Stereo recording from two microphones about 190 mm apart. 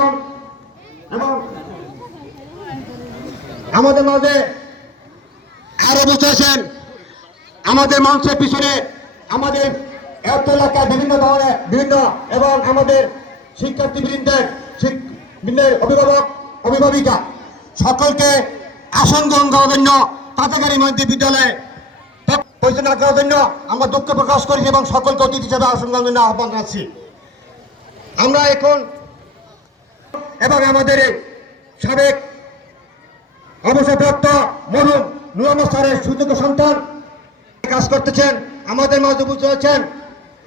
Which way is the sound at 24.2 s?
35° right (ahead or behind).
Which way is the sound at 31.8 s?
80° right.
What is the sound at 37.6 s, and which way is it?
A man's voice, 45° right (ahead or behind).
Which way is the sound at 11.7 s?
30° left (ahead or behind).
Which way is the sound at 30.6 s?
60° right (ahead or behind).